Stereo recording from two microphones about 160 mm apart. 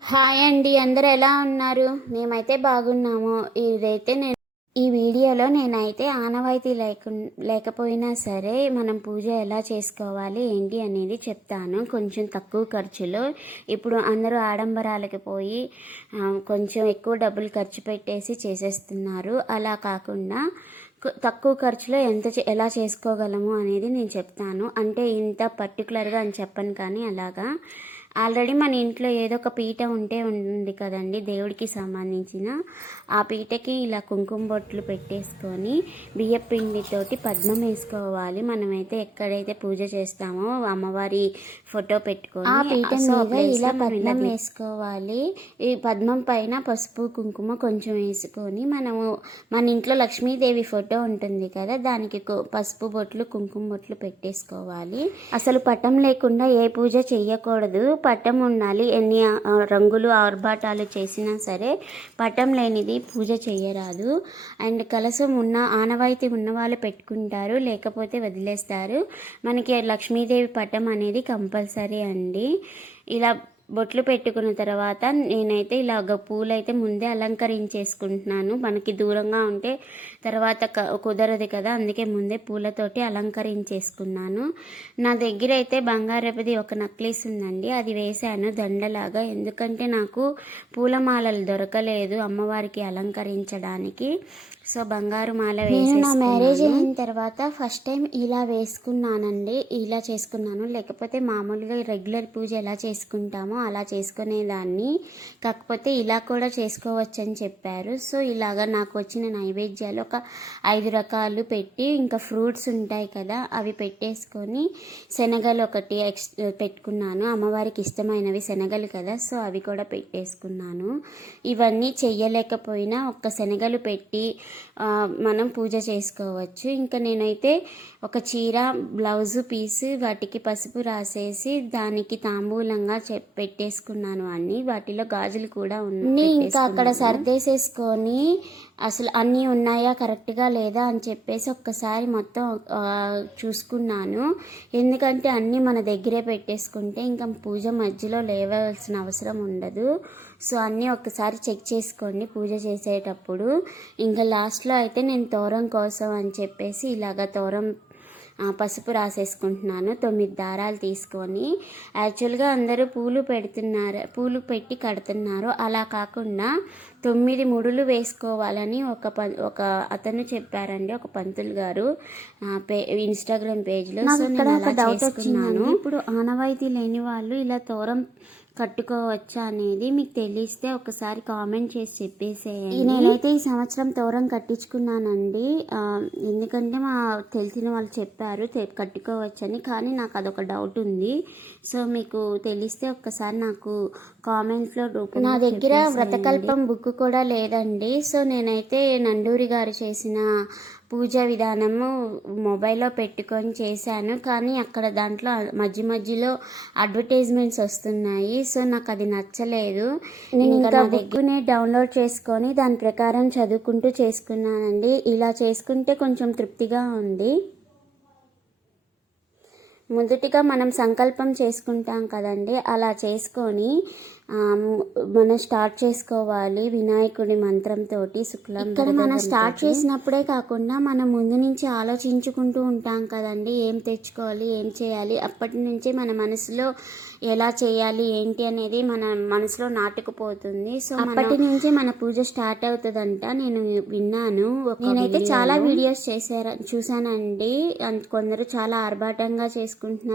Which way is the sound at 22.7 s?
15° right (ahead or behind).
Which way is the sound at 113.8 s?
20° right (ahead or behind).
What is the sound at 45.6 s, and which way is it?
A woman's voice, 15° right (ahead or behind).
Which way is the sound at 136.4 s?
25° right (ahead or behind).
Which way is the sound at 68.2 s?
15° right (ahead or behind).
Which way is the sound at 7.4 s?
20° right (ahead or behind).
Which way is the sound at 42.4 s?
25° right (ahead or behind).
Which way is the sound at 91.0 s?
15° right (ahead or behind).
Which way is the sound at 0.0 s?
25° right (ahead or behind).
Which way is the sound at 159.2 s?
15° right (ahead or behind).